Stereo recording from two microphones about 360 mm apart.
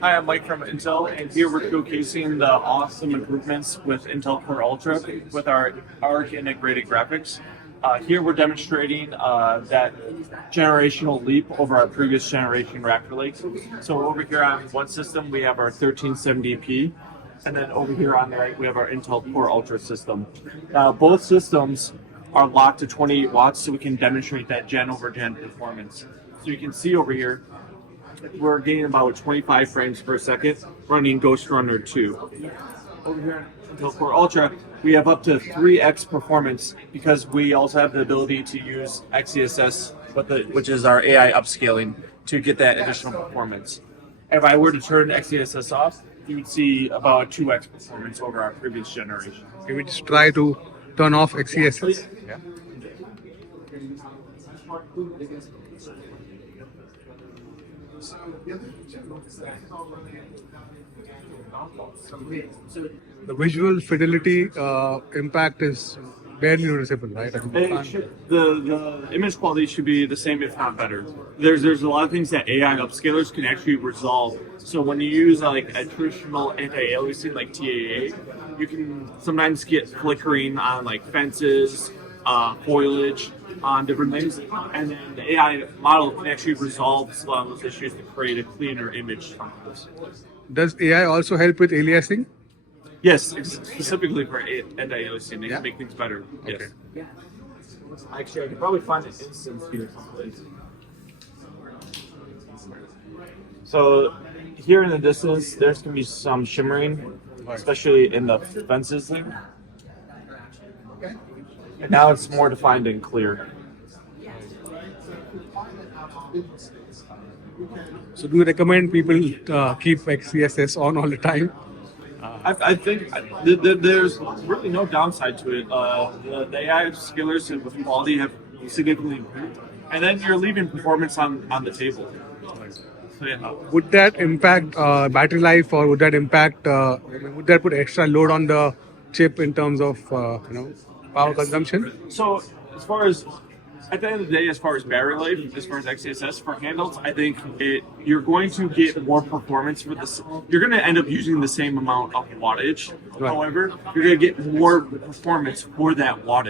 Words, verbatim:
Hi, I'm Mike from Intel, and here we're showcasing the awesome improvements with Intel Core Ultra with our ARC integrated graphics. Uh, here we're demonstrating uh, that generational leap over our previous generation Raptor Lakes. So over here on one system we have our thirteen seventy p, and then over here on the right we have our Intel Core Ultra system. Now both systems are locked to twenty-eight watts, so we can demonstrate that gen over gen performance. So you can see over here we're getting about twenty-five frames per second running Ghost Runner two. Over here in Intel Core Ultra, we have up to three X performance because we also have the ability to use X E S S, which is our A I upscaling, to get that additional performance. If I were to turn X E S S off, you would see about two X performance over our previous generation. Can we just try to turn off X E S S? Yeah. So the visual fidelity uh, impact is barely noticeable, right? It should, the the image quality should be the same, if not better. There's there's a lot of things that A I upscalers can actually resolve. So when you use uh, like a traditional anti-aliasing like T A A, you can sometimes get flickering on like fences, uh, foliage, on different things, and then the A I model can actually resolve a lot of those issues to create a cleaner image from this. Does A I also help with aliasing? Yes, specifically for anti-aliasing, they yeah. can make things better. Okay. Yes. Actually, I could probably find an instance here someplace. So here in the distance, there's going to be some shimmering, especially in the fences thing. And now it's more defined and clear. So do you recommend people uh, keep X E S S on all the time? Uh, I, I think th th there's really no downside to it. Uh, the, the A I upscalers with quality have significantly improved. And then you're leaving performance on, on the table. So, yeah. uh, would that impact uh, battery life, or would that impact, uh, would that put extra load on the chip in terms of, uh, you know, power yes. consumption? So as far as, at the end of the day, as far as battery life, as far as X E S S for handhelds, I think it you're going to get more performance for this. You're going to end up using the same amount of wattage. Right. However, you're going to get more performance for that wattage.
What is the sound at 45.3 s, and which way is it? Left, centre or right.
Speech, right.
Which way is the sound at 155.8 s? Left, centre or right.
Centre.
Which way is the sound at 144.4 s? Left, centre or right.
Centre.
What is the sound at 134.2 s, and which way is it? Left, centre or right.
A man's voice, centre.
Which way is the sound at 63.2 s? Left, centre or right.
Centre.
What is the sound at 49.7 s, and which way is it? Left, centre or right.
A man's voice, centre.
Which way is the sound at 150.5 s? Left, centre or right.
Centre.